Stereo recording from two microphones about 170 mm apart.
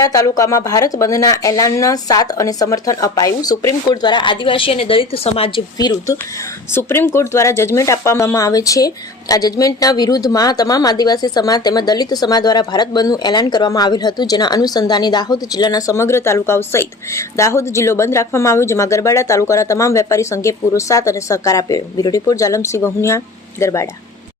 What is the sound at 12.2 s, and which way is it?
Speech, 25° left (ahead or behind).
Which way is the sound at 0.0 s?
20° left (ahead or behind).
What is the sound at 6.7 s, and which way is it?
Speech, 15° left (ahead or behind).